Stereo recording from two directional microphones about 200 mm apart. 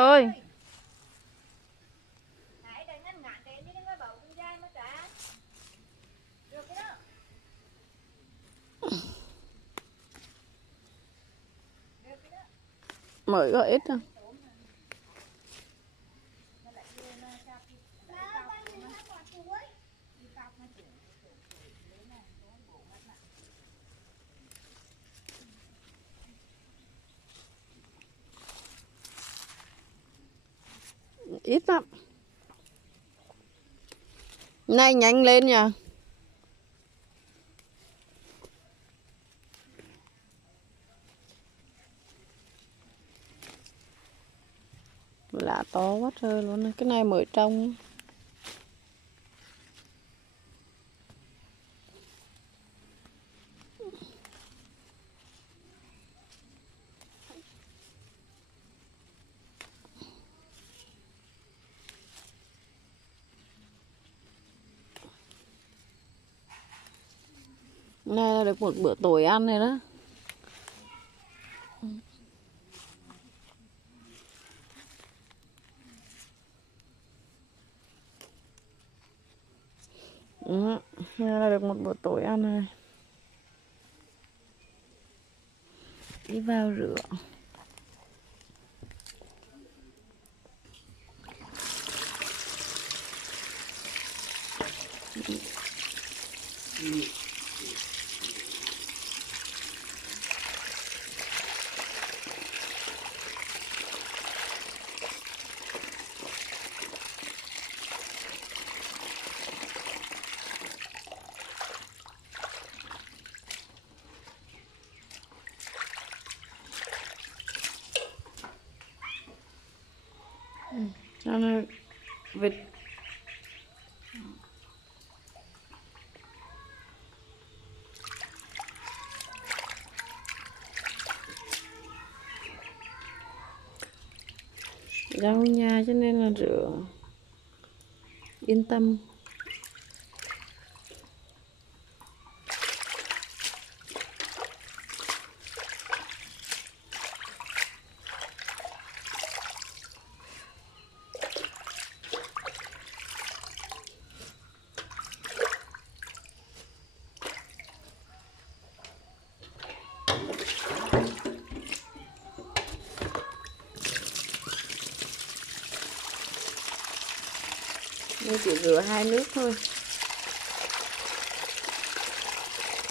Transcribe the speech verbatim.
ơi. Mới có ít thôi. Ít lắm. Này nhanh lên nha. Lá to quá trời luôn. Cái này mới trồng. Này là được một bữa tối ăn này đó. Ừ, này là được một bữa tối ăn này. Đi vào rửa. Ừ. Cho nó vịt rau nhà cho nên là rửa yên tâm. Nên chỉ rửa hai nước thôi.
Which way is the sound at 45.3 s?
15° right (ahead or behind).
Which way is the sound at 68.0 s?
20° right (ahead or behind).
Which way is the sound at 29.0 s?
10° left (ahead or behind).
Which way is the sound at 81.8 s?
10° right (ahead or behind).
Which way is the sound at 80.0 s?
10° right (ahead or behind).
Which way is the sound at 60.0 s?
20° right (ahead or behind).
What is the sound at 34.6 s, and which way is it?
Speech, 20° right (ahead or behind).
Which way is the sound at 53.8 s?
15° right (ahead or behind).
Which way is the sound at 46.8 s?
30° right (ahead or behind).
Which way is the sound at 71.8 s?
10° right (ahead or behind).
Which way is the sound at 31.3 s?
15° right (ahead or behind).